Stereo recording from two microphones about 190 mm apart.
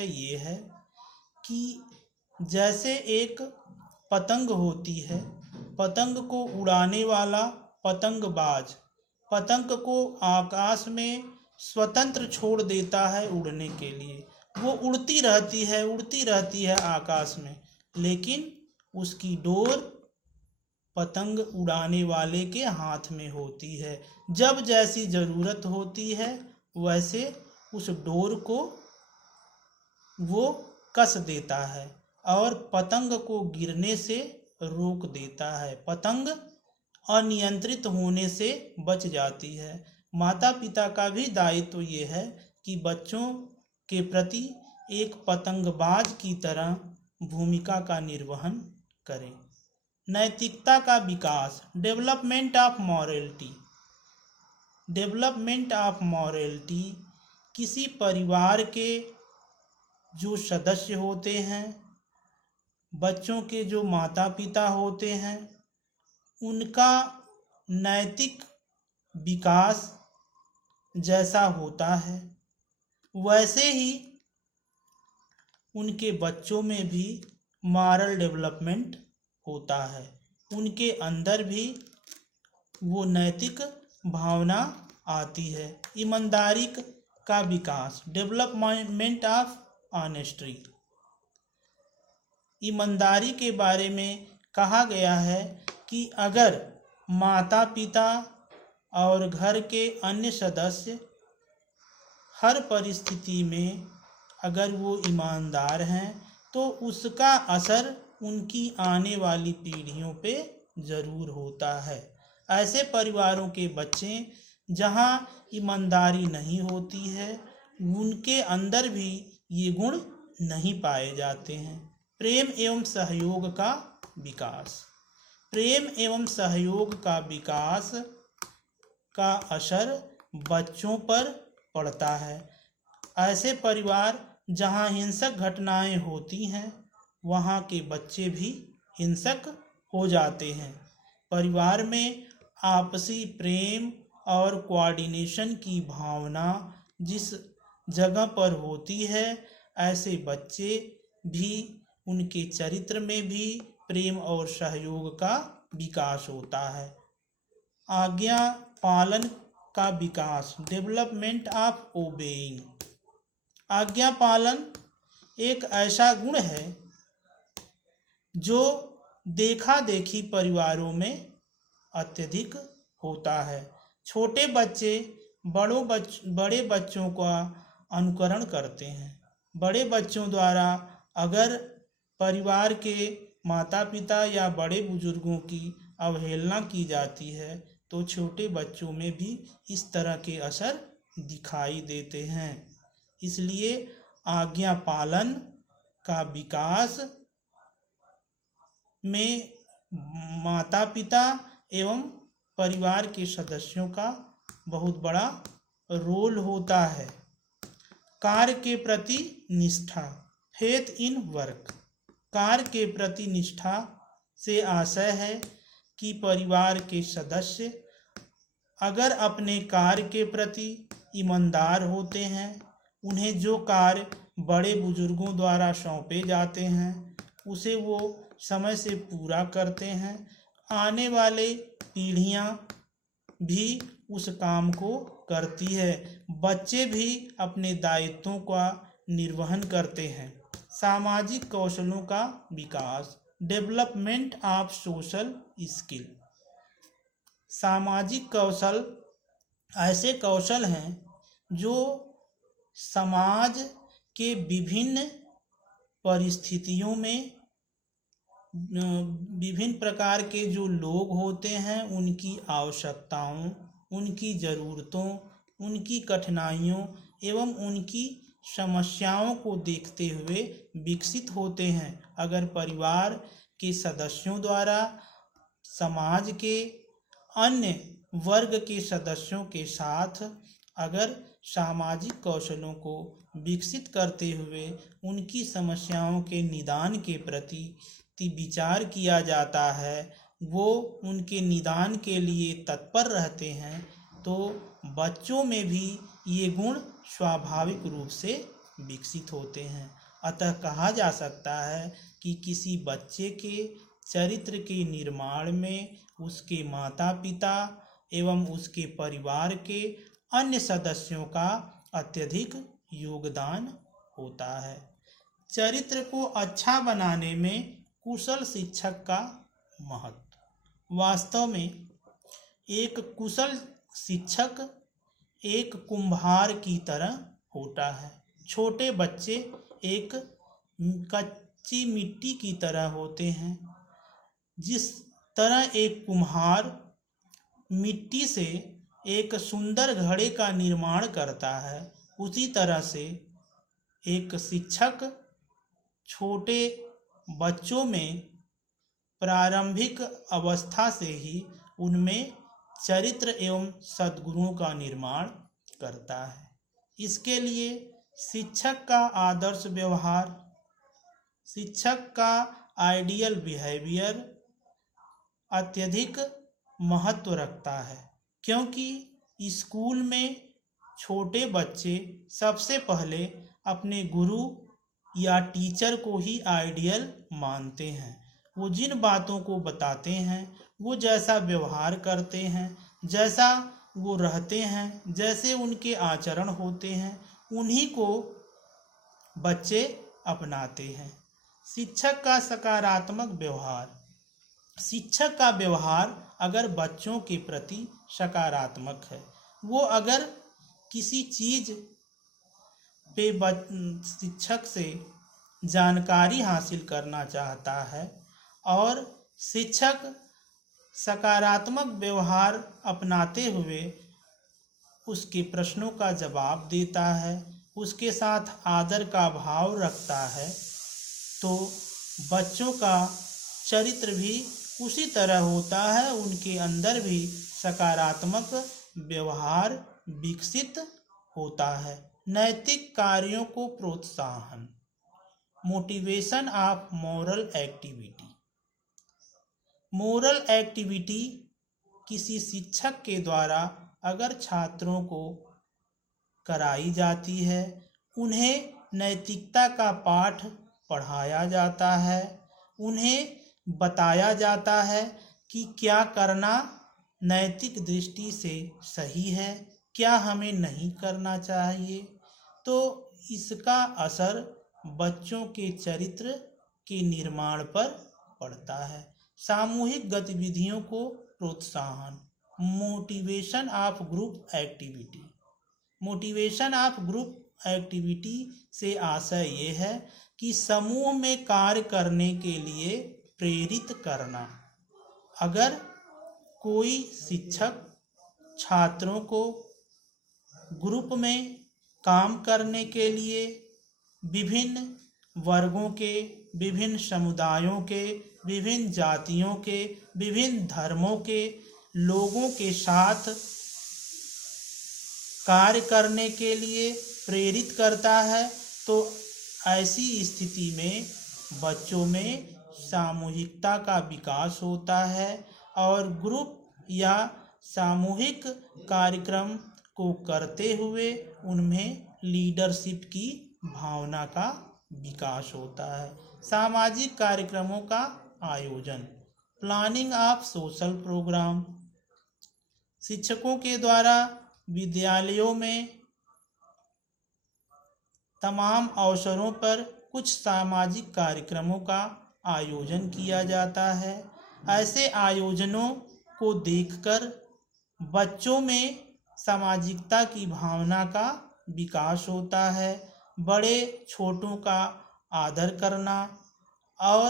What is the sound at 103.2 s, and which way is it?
Speech, 10° right (ahead or behind).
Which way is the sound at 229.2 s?
15° right (ahead or behind).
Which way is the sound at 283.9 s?
10° right (ahead or behind).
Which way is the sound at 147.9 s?
10° right (ahead or behind).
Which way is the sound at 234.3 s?
10° right (ahead or behind).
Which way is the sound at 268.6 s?
10° right (ahead or behind).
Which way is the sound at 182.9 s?
50° right (ahead or behind).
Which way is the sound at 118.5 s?
10° right (ahead or behind).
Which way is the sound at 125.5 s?
15° right (ahead or behind).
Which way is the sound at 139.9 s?
15° right (ahead or behind).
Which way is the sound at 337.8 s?
10° right (ahead or behind).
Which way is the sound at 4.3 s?
45° right (ahead or behind).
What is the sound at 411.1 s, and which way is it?
Speech, 15° right (ahead or behind).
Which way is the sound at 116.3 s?
15° right (ahead or behind).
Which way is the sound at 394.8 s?
10° right (ahead or behind).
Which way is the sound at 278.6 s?
10° right (ahead or behind).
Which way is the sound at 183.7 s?
15° right (ahead or behind).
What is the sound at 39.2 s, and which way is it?
Speech, 50° right (ahead or behind).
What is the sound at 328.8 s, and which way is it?
Speech, 10° right (ahead or behind).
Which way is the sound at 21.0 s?
10° right (ahead or behind).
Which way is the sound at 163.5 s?
15° right (ahead or behind).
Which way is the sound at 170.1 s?
10° right (ahead or behind).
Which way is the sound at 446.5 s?
15° right (ahead or behind).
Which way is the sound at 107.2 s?
15° right (ahead or behind).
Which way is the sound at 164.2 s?
15° right (ahead or behind).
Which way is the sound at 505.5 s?
15° right (ahead or behind).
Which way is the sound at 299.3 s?
15° right (ahead or behind).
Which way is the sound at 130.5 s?
15° right (ahead or behind).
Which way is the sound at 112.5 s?
10° right (ahead or behind).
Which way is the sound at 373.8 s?
10° right (ahead or behind).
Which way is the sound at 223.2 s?
10° right (ahead or behind).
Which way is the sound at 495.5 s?
10° right (ahead or behind).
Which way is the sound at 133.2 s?
10° right (ahead or behind).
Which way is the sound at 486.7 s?
10° right (ahead or behind).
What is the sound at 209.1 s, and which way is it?
A man's voice, 10° right (ahead or behind).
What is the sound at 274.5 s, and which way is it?
Speech, 10° right (ahead or behind).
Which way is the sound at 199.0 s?
10° right (ahead or behind).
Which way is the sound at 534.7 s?
10° right (ahead or behind).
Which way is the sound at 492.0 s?
10° right (ahead or behind).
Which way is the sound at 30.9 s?
10° right (ahead or behind).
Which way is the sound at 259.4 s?
10° right (ahead or behind).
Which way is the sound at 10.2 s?
10° right (ahead or behind).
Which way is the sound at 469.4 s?
15° right (ahead or behind).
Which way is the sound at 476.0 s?
15° right (ahead or behind).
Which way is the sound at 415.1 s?
15° right (ahead or behind).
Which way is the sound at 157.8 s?
10° right (ahead or behind).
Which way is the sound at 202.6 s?
10° right (ahead or behind).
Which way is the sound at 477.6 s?
10° right (ahead or behind).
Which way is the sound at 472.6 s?
15° right (ahead or behind).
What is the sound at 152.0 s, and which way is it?
Speech, 15° right (ahead or behind).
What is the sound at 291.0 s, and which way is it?
A man's voice, 10° right (ahead or behind).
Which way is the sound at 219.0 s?
15° right (ahead or behind).